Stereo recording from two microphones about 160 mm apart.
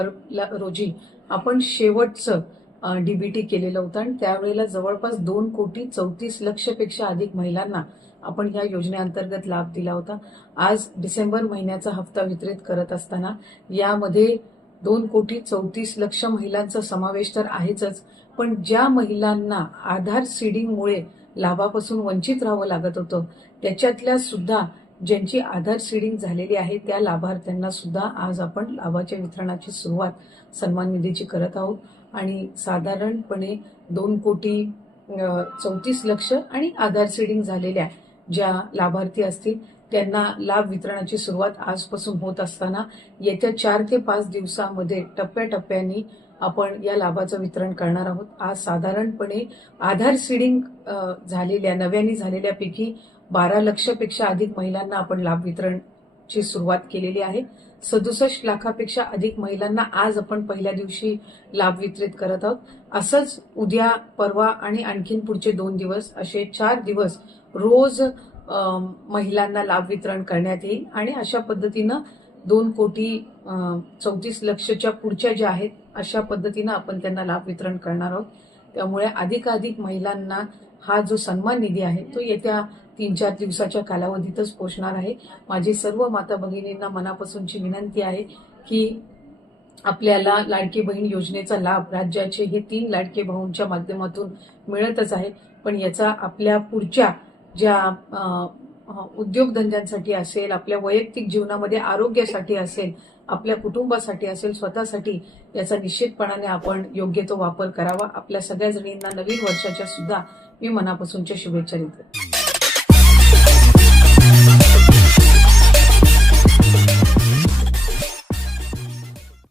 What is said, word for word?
रोजी आपण शेवटचं डीबीटी केलेलं होतं आणि त्यावेळेला जवळपास दोन कोटी चौतीस लक्ष पेक्षा अधिक महिलांना आपण या योजनेअंतर्गत लाभ दिला होता. आज डिसेंबर महिन्याचा हप्ता वितरित करत असताना यामध्ये दोन कोटी चौतीस लक्ष महिलांचा समावेश तर आहेच, पण ज्या महिलांना आधार सीडिंगमुळे लाभापासून वंचित राहावं लागत होतं त्याच्यातल्या सुद्धा ज्यांची आधार सीडिंग झालेली आहे त्या लाभार्थ्यांना सुद्धा आज आपण लाभाच्या वितरणाची सुरुवात सन्मान निधीची करत आहोत आणि साधारणपणे दोन कोटी चौतीस लक्ष आणि आधार सीडिंग झालेल्या ज्या लाभार्थी असतील त्यांना लाभ वितरणाची सुरुवात आजपासून होत असताना येत्या चार ते पाच दिवसांमध्ये टप्प्याटप्प्याने आपण या लाभाचं वितरण करणार आहोत. आज साधारणपणे आधार सीडिंग झालेल्या नव्याने झालेल्यापैकी बारा लक्षपेक्षा अधिक महिलांना आपण लाभ वितरणची सुरुवात केलेली आहे. सदुसष्ट लाखापेक्षा अधिक महिलांना आज आपण पहिल्या दिवशी लाभ वितरित करत आहोत. असंच उद्या, परवा आणि आणखीन पुढचे दोन दिवस असे चार दिवस रोज महिलांना लाभ वितरण करण्यात येईल आणि अशा पद्धतीनं दोन कोटी चौतीस लक्षच्या पुढच्या ज्या आहेत अशा पद्धतीनं आपण त्यांना लाभ वितरण करणार आहोत. त्यामुळे अधिकाधिक महिलांना हा जो सन्मान निधी आहे तो येत्या तीन चार दिवसाच्या कालावधीतच पोहोचणार आहे. माझी सर्व माता भगिनींना मनापासूनची विनंती आहे की आपल्याला लाडकी बहीण योजनेचा लाभ राज्याचे हे तीन लाडके भाऊंच्या माध्यमातून मिळतच आहे, पण याचा आपल्या पुढच्या ज्या उद्योगधंद्यांसाठी असेल, आपल्या वैयक्तिक जीवनामध्ये आरोग्यासाठी असेल, आपल्या कुटुंबासाठी असेल, स्वतःसाठी याचा निश्चितपणाने आपण योग्य तो वापर करावा. आपल्या सगळ्या जणींना नवीन वर्षाच्या सुद्धा मी मनापासूनच्या शुभेच्छा देते.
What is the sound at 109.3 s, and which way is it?
Speech, centre (ahead or behind).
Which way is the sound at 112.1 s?
Centre (ahead or behind).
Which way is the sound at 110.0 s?
25° left (ahead or behind).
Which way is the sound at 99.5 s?
25° left (ahead or behind).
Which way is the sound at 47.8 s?
20° left (ahead or behind).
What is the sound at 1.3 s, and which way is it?
Speech, 25° left (ahead or behind).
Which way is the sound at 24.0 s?
25° left (ahead or behind).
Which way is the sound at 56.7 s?
25° left (ahead or behind).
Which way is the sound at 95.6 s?
25° left (ahead or behind).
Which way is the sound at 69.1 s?
25° left (ahead or behind).